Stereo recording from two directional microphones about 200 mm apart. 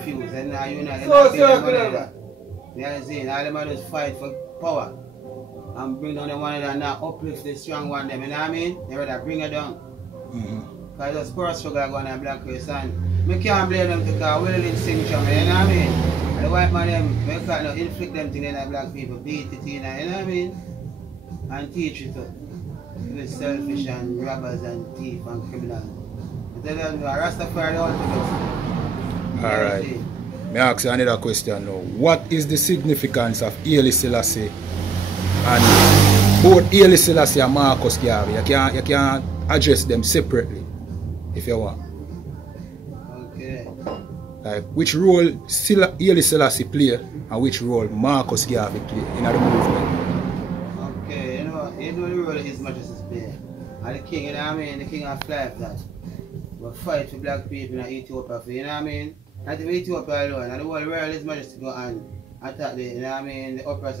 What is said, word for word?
fuse and now you know so circular. You know saying all them just fight for power and bring down the one that now uplift the strong one them, you know what I mean? They rather bring it down. Mm-hmm. Cause the sport struggle going on Black Race and I can't blame them because we didn't sing to me, you know what I mean? And the white man them, we can't no inflict them things in black people, beat it, you know, you know what I mean? And teach it to be selfish and robbers and thief and criminals. I tell them, Rastafari all together. Alright. May I ask you another question now. What is the significance of Haile Selassie and both Haile Selassie and Marcus Garvey? You can, you can address them separately if you want. Okay. Like which role Haile Selassie play and which role Marcus Garvey play in the movement? Okay, you know, you know the role of His Majesty's play. And the king, you know what I mean? The king of life that will fight for black people in Ethiopia, you know what I mean? Not even Ethiopia alone, and the whole world His Majesty go and attack the, you know what I mean, the oppressors.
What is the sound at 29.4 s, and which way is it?
Speech, 10° left (ahead or behind).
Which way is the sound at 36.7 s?
15° left (ahead or behind).